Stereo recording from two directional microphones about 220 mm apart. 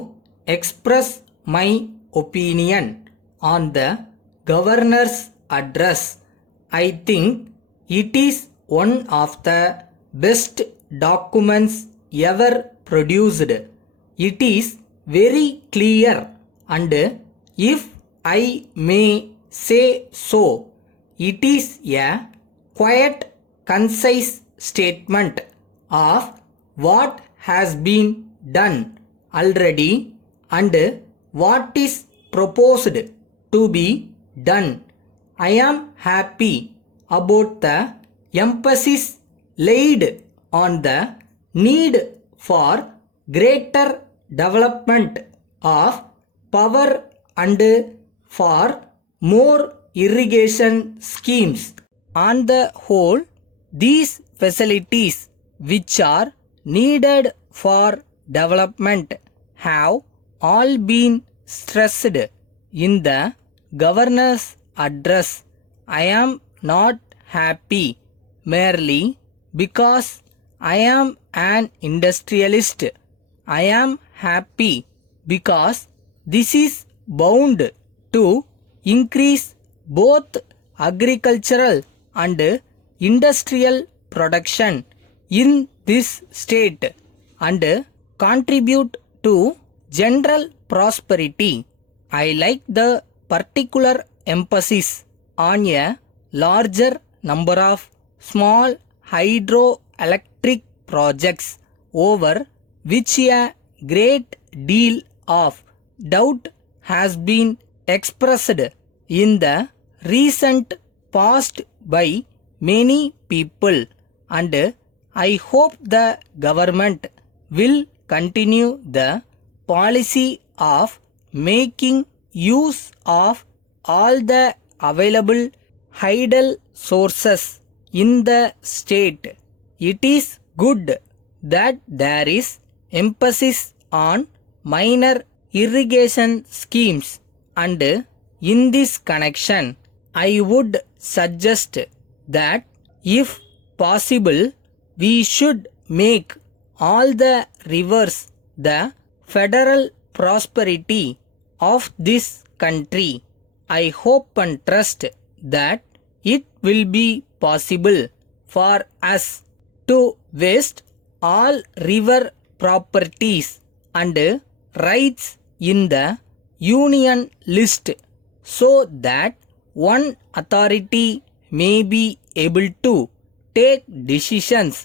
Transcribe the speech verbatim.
express my opinion on the governor's address. I think it is one of the best documents ever produced. It is very clear and, if I may say so, it is a quite concise statement of what has been done already and what is proposed to be done. I am happy about the emphasis laid on the need for greater development of power and for more irrigation schemes. On the whole, these facilities which are needed for development have all been stressed in the governor's address. I am not happy merely because I am an industrialist. I am happy because this is bound to increase both agricultural and industrial production in this state and contribute to general prosperity. I like the particular emphasis on a larger number of small hydroelectric projects over which a great deal of doubt has been expressed in the recent past by many people, and I hope the government will continue the policy of making use of all the available hydel sources in the state. It is good that there is emphasis on minor irrigation schemes, and in this connection I would suggest that if possible we should make all the rivers the federal prosperity of this country. I hope and trust that it will be possible for us to waste all river properties and rights in the union list so that one authority may be able to take decisions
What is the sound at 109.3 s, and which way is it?
A man's voice, 45° left (ahead or behind).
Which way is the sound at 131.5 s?
45° left (ahead or behind).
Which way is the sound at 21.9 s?
50° left (ahead or behind).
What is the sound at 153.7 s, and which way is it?
Speech, 45° left (ahead or behind).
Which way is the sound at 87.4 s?
45° left (ahead or behind).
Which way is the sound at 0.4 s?
45° left (ahead or behind).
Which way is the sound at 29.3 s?
45° left (ahead or behind).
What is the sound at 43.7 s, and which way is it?
Speech, 45° left (ahead or behind).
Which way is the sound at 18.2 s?
45° left (ahead or behind).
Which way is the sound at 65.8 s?
45° left (ahead or behind).